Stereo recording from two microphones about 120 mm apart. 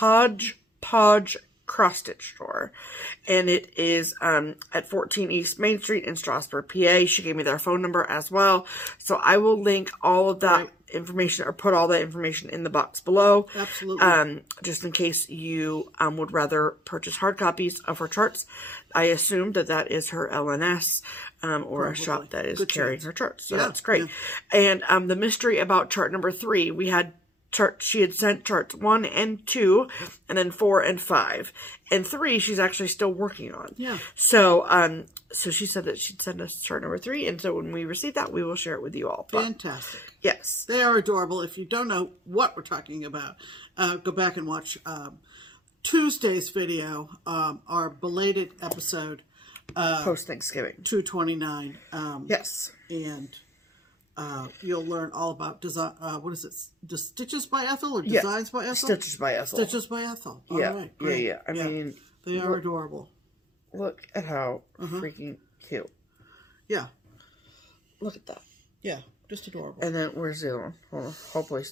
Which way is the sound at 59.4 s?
40° right (ahead or behind).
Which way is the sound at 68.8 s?
90° right.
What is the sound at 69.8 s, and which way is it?
Speech, 30° left (ahead or behind).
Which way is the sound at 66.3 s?
25° right (ahead or behind).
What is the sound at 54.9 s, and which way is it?
Speech, 35° right (ahead or behind).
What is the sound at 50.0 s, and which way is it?
Speech, 20° left (ahead or behind).